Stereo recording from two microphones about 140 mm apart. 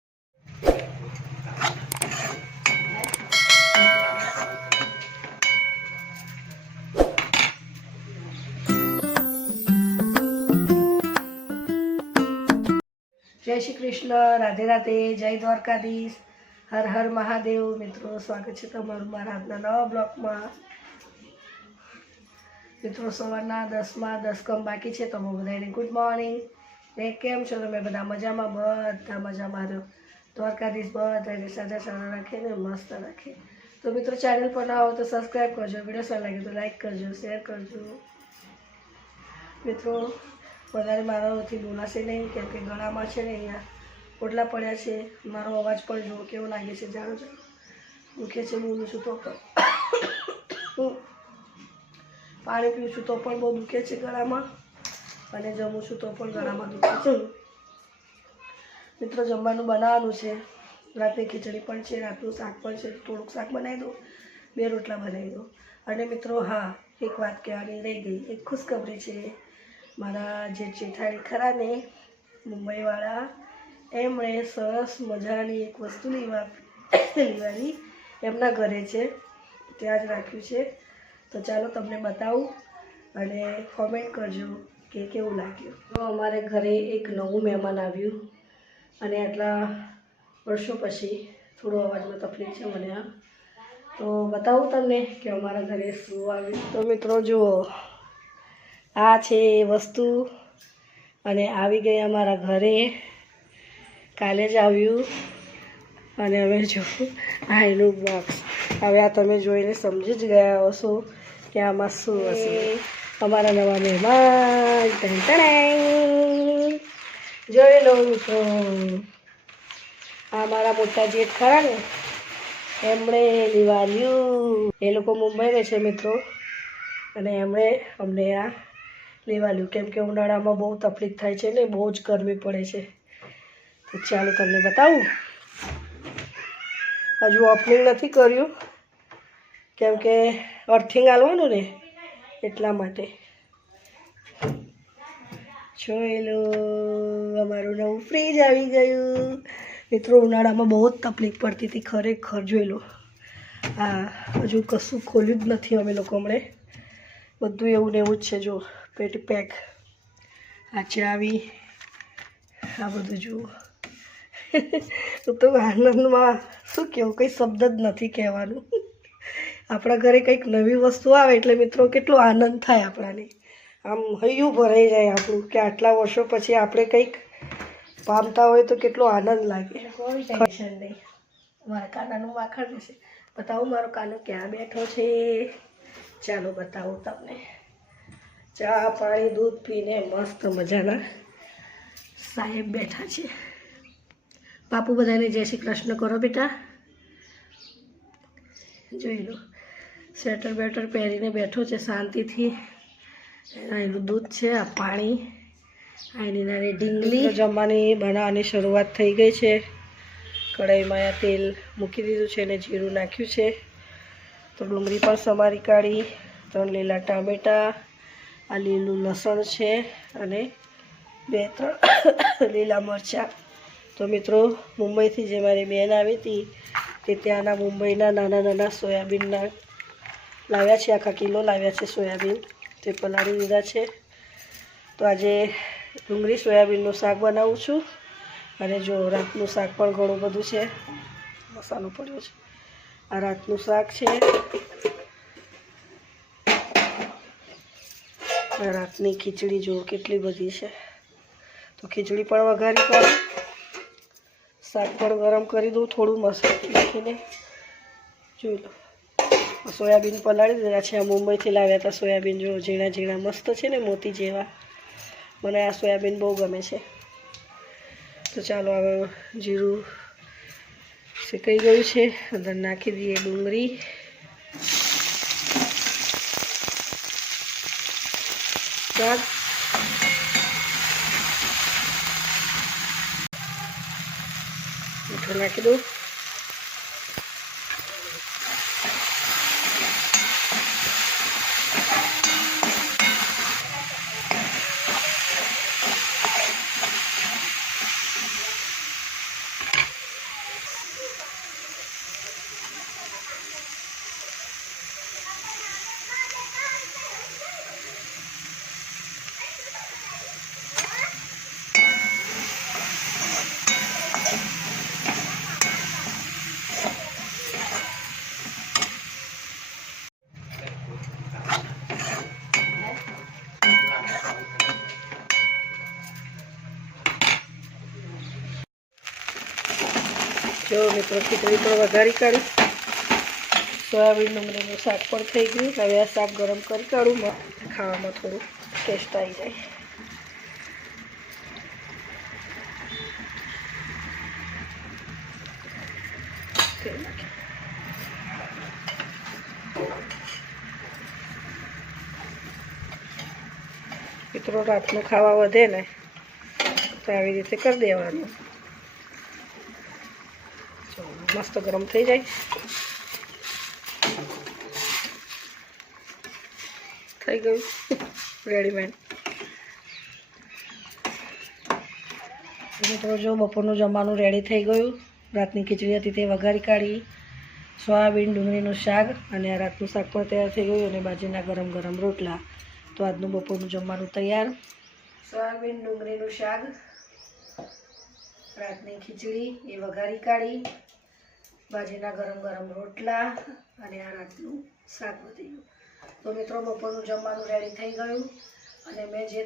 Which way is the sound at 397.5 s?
5° left (ahead or behind).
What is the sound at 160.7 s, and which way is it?
Speech, centre (ahead or behind).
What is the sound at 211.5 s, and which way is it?
Speech, centre (ahead or behind).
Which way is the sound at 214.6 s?
Centre (ahead or behind).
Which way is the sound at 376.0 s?
10° left (ahead or behind).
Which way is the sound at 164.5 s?
15° left (ahead or behind).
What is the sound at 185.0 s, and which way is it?
Speech, 15° left (ahead or behind).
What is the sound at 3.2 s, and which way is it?
Bell, centre (ahead or behind).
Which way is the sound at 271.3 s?
5° left (ahead or behind).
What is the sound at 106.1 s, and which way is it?
Speech, 15° left (ahead or behind).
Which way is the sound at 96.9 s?
Centre (ahead or behind).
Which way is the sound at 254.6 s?
25° left (ahead or behind).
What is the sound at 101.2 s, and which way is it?
Speech, 5° left (ahead or behind).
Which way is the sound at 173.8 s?
5° left (ahead or behind).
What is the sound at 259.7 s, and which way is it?
Speech, 5° left (ahead or behind).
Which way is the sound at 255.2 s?
5° left (ahead or behind).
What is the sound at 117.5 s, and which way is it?
Speech, 5° left (ahead or behind).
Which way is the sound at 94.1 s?
10° left (ahead or behind).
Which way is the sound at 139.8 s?
10° left (ahead or behind).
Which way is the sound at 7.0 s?
Centre (ahead or behind).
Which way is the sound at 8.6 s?
Centre (ahead or behind).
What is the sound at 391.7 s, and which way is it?
Speech, 5° left (ahead or behind).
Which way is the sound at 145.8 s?
10° left (ahead or behind).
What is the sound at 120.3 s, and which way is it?
Speech, centre (ahead or behind).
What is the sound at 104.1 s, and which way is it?
Speech, 10° left (ahead or behind).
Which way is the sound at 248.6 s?
Centre (ahead or behind).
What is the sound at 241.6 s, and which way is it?
Speech, 20° left (ahead or behind).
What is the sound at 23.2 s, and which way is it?
Speech, 10° left (ahead or behind).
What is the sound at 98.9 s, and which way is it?
Speech, 5° left (ahead or behind).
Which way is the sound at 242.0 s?
5° left (ahead or behind).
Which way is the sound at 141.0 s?
5° left (ahead or behind).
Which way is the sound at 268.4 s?
Centre (ahead or behind).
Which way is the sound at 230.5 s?
Centre (ahead or behind).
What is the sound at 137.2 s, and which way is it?
Speech, 15° left (ahead or behind).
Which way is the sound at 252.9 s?
15° left (ahead or behind).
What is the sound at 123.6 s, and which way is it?
Speech, 5° left (ahead or behind).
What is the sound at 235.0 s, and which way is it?
Speech, centre (ahead or behind).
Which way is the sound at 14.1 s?
Centre (ahead or behind).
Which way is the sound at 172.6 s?
30° left (ahead or behind).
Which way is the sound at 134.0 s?
10° left (ahead or behind).